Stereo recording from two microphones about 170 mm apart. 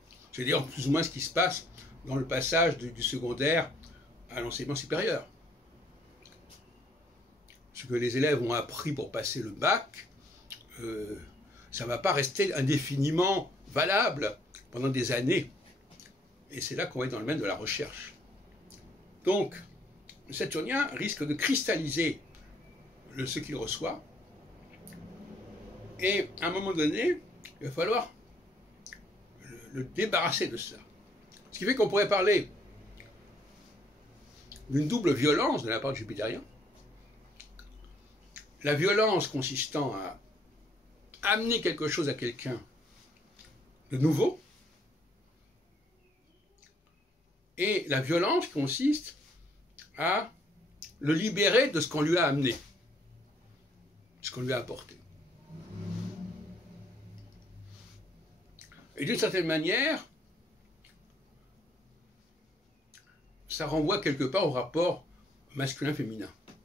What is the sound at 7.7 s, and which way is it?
Speech, 15° right (ahead or behind).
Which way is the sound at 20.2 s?
10° right (ahead or behind).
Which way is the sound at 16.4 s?
10° right (ahead or behind).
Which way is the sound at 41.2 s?
15° right (ahead or behind).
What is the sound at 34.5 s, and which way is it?
Speech, 15° right (ahead or behind).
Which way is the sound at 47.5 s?
10° right (ahead or behind).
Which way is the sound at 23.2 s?
15° right (ahead or behind).